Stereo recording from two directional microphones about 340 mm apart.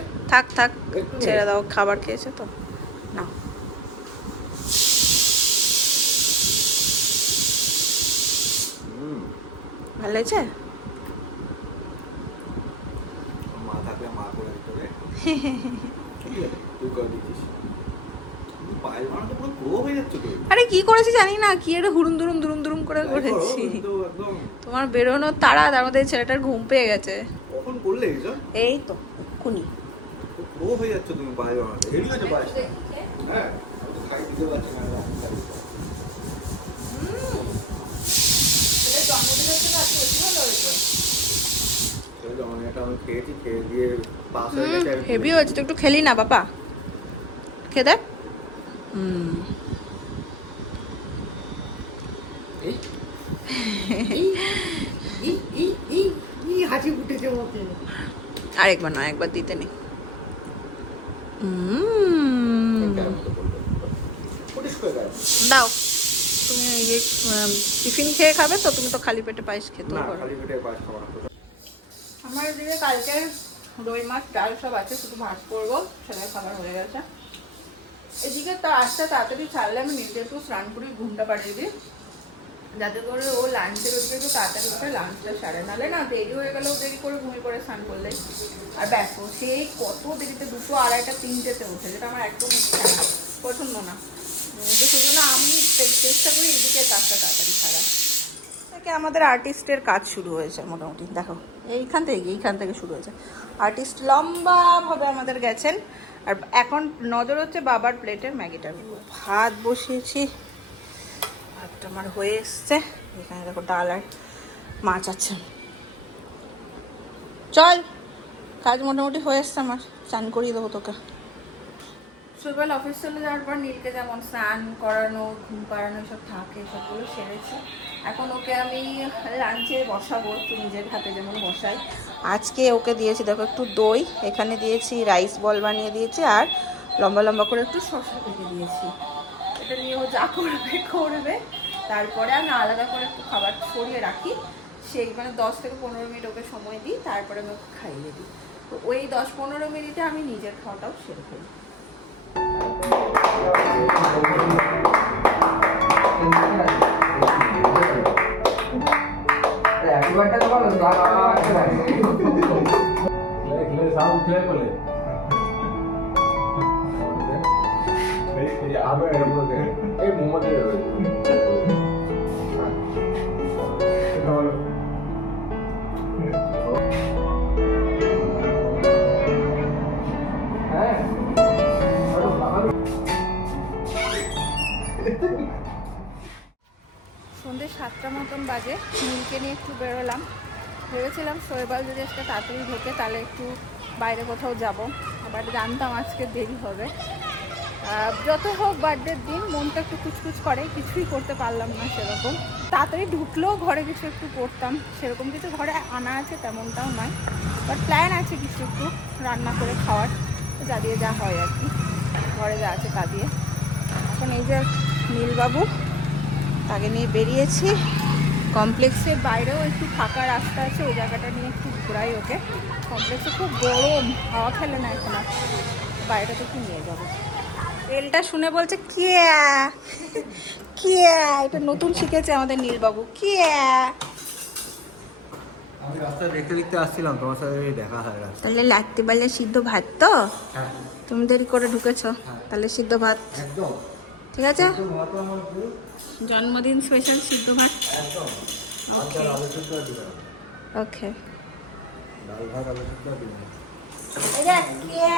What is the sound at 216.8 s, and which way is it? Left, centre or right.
Speech, centre.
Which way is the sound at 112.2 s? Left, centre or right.
Centre.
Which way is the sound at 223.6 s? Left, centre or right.
Centre.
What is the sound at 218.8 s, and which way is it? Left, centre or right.
Speech, centre.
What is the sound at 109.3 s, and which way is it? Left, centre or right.
A woman's voice, centre.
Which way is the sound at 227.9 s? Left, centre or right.
Centre.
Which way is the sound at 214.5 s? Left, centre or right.
Centre.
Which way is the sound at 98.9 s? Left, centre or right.
Centre.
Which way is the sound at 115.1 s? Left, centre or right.
Centre.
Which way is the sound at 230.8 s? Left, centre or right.
Centre.